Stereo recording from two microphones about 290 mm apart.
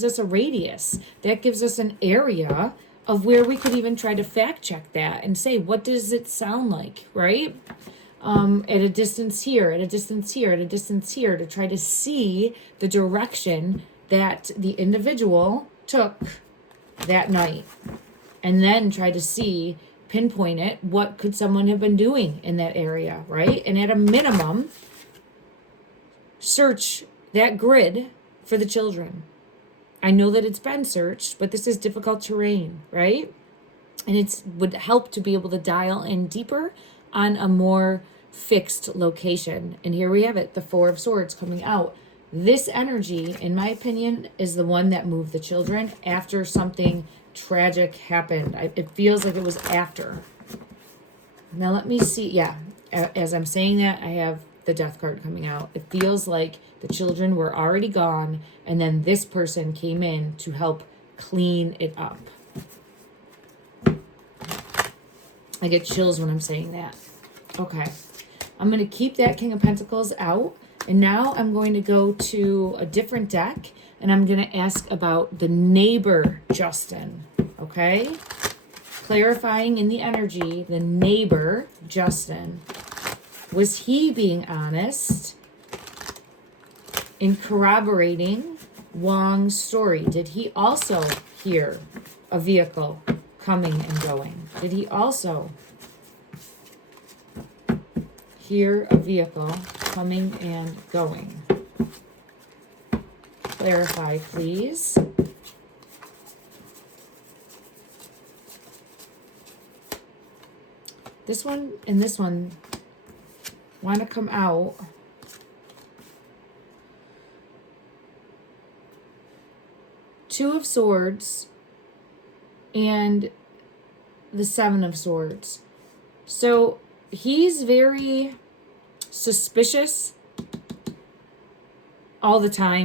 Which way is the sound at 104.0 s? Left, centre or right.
Right.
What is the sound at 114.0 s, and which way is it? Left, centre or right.
A woman's voice, right.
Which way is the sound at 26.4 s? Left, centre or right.
Right.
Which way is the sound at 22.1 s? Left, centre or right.
Right.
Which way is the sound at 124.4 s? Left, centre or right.
Centre.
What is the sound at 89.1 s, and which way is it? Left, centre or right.
Speech, centre.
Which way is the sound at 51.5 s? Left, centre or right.
Centre.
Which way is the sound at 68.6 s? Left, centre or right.
Right.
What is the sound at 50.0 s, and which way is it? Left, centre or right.
Speech, centre.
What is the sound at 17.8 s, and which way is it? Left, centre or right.
Speech, centre.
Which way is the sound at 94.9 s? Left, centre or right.
Right.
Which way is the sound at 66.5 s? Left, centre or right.
Centre.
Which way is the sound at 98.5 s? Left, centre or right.
Right.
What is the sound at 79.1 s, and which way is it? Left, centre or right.
Speech, right.